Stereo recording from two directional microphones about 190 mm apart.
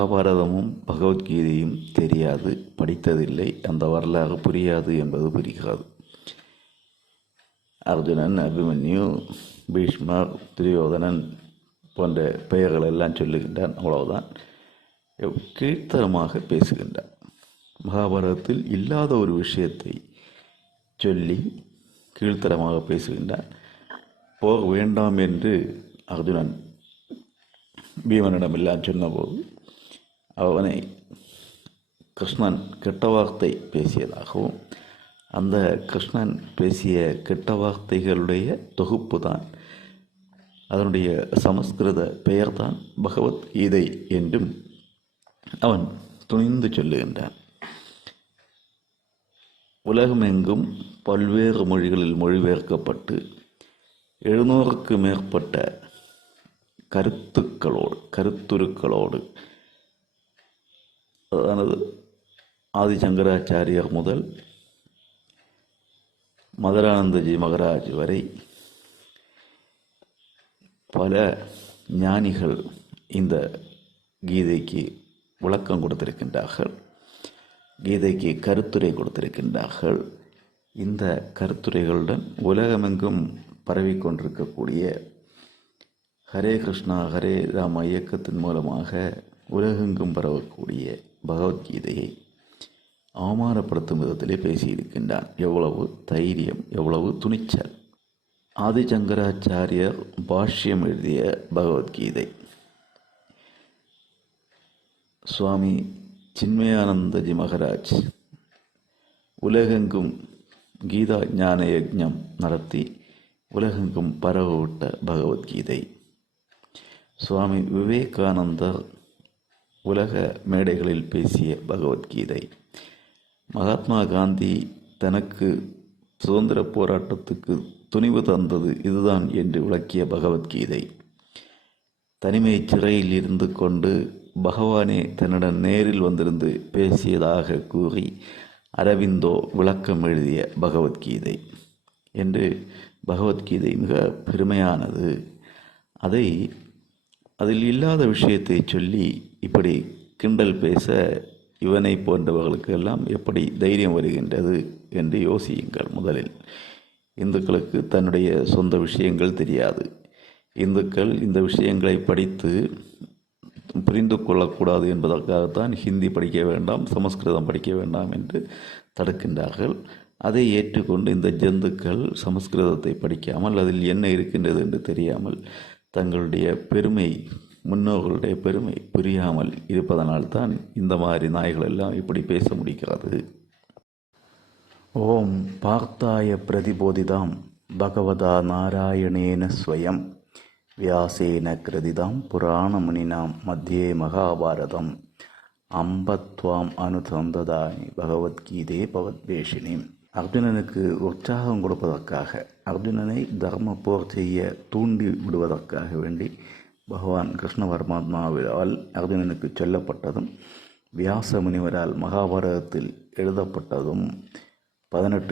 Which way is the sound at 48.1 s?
35° right (ahead or behind).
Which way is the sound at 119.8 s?
25° right (ahead or behind).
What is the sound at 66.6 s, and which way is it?
Speech, 30° right (ahead or behind).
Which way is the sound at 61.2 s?
30° right (ahead or behind).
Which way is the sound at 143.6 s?
35° right (ahead or behind).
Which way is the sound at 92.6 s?
25° right (ahead or behind).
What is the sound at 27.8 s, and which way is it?
Speech, 30° right (ahead or behind).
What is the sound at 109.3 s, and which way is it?
A man's voice, 30° right (ahead or behind).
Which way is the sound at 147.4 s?
35° right (ahead or behind).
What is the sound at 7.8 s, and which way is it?
A man's voice, 30° right (ahead or behind).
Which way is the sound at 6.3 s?
30° right (ahead or behind).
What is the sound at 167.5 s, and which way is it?
Speech, 30° right (ahead or behind).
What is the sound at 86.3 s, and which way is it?
Speech, 20° right (ahead or behind).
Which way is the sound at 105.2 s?
25° right (ahead or behind).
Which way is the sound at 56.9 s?
30° right (ahead or behind).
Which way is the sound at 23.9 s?
35° right (ahead or behind).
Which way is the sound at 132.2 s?
30° right (ahead or behind).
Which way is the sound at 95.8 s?
25° right (ahead or behind).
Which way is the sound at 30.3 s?
30° right (ahead or behind).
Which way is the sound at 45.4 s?
25° right (ahead or behind).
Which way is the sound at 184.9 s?
25° right (ahead or behind).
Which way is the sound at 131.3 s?
30° right (ahead or behind).